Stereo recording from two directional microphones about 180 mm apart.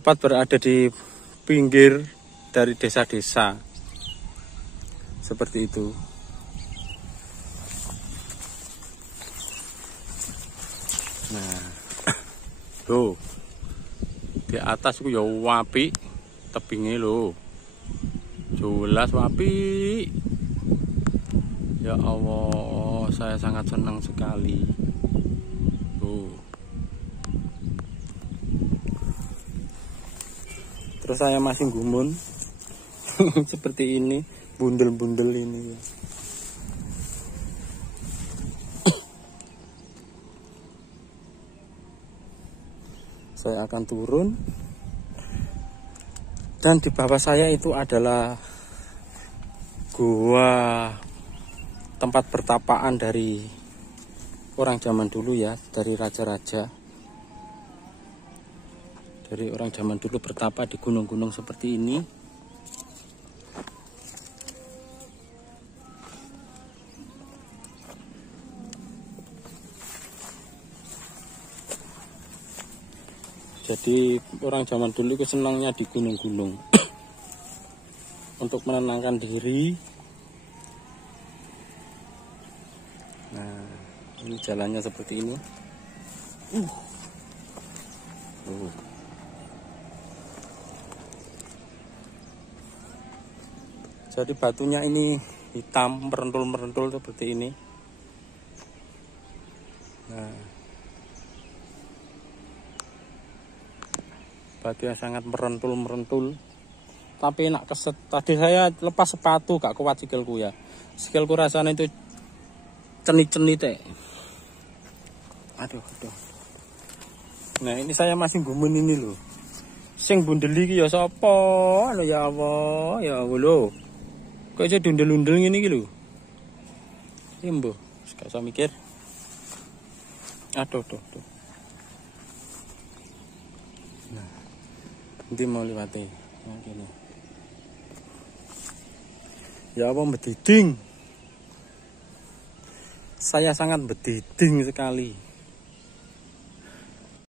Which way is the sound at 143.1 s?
15° left (ahead or behind).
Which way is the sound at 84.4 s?
15° left (ahead or behind).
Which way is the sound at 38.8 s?
25° left (ahead or behind).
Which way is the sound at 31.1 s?
15° left (ahead or behind).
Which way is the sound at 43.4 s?
20° left (ahead or behind).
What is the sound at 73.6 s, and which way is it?
Speech, 30° left (ahead or behind).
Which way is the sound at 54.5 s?
20° left (ahead or behind).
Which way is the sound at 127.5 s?
Centre (ahead or behind).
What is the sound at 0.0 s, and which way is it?
Speech, 5° right (ahead or behind).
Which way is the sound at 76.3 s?
30° left (ahead or behind).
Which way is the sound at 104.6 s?
10° left (ahead or behind).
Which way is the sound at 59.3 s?
20° left (ahead or behind).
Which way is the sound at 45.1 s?
15° left (ahead or behind).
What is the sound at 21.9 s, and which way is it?
Speech, 5° left (ahead or behind).